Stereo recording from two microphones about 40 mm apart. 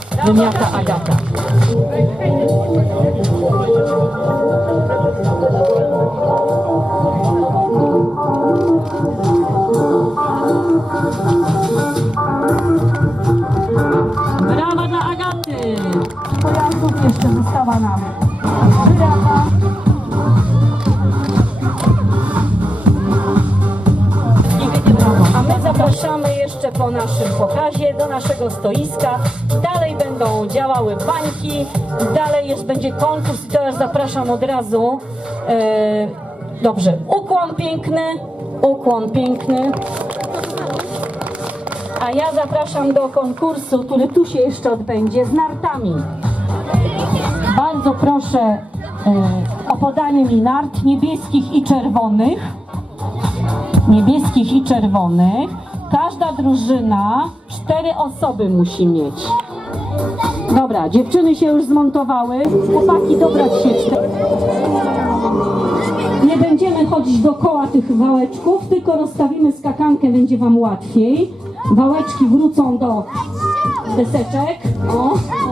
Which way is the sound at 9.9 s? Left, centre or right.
Centre.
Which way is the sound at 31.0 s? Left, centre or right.
Right.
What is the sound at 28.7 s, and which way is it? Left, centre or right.
Music, right.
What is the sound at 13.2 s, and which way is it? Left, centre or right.
Music, centre.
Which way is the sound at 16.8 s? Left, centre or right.
Right.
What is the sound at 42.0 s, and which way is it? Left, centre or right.
Speech, right.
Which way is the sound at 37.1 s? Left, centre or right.
Centre.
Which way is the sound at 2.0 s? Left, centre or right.
Centre.